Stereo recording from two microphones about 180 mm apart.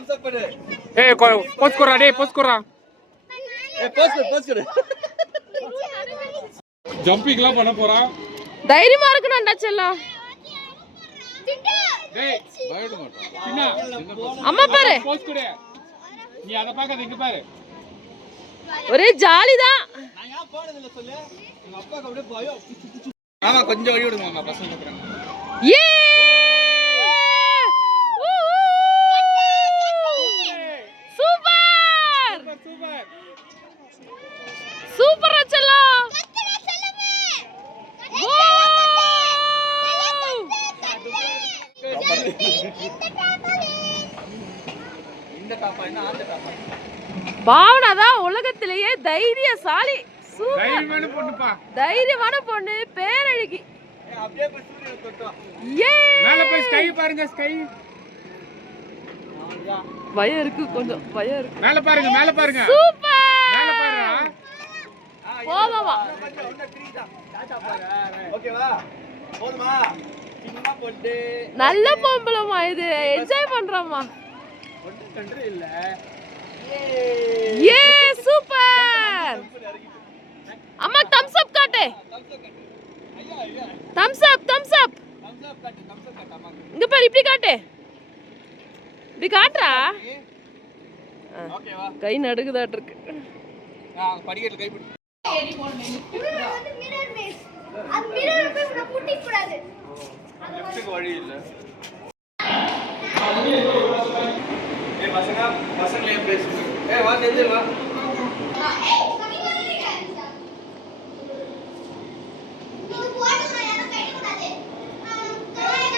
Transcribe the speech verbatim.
ए post करा रे post करा ए पोस्ट पोस्ट करा ஜம்பிங்லாம் பண்ண போறா தைரியமா இருக்கணும்டா செல்லம் டேய் பயப்பட மாட்டோம் சின்ன அம்மா பாரு போஸ்ட் கொடு நீ அத பாக்காத இங்க பாரு ஒரே ஜாலி தான் நான் ஏன் போனது இல்ல சொல்லு உங்க அப்பாக்கு அப்படியே பயம் ஆமா கொஞ்சம் வழி விடுங்க அம்மா பசங்க போறாங்க ஏ சூப்பர் சூப்பர் சூப்பர் செல்லம் பாவனாதான் உலகத்திலேயே தைரியசாலி தைரியமான பொண்ணுப்பா தைரியமான பொண்ணு பேரழகி அப்படியே போய் சூரியனை தொட்டோம் ஏ மேல போய் ஸ்கை பாருங்க ஸ்கை பயம் இருக்கு கொஞ்சம் பயம் இருக்கு மேல பாருங்க மேல பாருங்க சூப்பர் மேல பாருங்க போவா ஓகேவா போதுமா சின்ன பொண்ணு நல்ல பொம்பளமா இது என்ஜாய் பண்றோமா ஒண்ணு கண்டே இல்ல ஏ சூப்பர் அம்மா தம்ஸ் அப் காட்டு ஐயா ஐயா தம்ஸ் அப் தம்ஸ் அப் தம்ஸ் அப் காட்டு தம்ஸ் அப் காட்டு அம்மா இங்க பாரு இப்படி காட்டு இப்படி காட்றா ஓகேவா கை நடுக்குதாட்ட இருக்கு ஆ படிக்கல கை பிடி ஏறி போடுங்க வந்து மிரர் மேஸ் அது மிரர் போய் உன புட்டி கூடாது லெஃப்ட்க்கு வழி இல்ல ஏ பசங்க பசங்களே பேசுங்க ஏய் வா தெஞ்சு வா ஏய் கமி வரலீங்க இது போடுங்க யாரும் கை கூடாது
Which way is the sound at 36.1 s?
40° left (ahead or behind).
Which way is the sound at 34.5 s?
Centre (ahead or behind).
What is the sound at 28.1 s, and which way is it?
Dog, 5° left (ahead or behind).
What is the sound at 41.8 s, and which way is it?
Children playing, 65° left (ahead or behind).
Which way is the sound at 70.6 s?
50° left (ahead or behind).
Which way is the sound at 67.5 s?
65° left (ahead or behind).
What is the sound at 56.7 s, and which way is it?
Speech, 65° right (ahead or behind).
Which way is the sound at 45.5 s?
60° left (ahead or behind).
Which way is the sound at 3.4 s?
60° right (ahead or behind).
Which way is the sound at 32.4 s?
50° right (ahead or behind).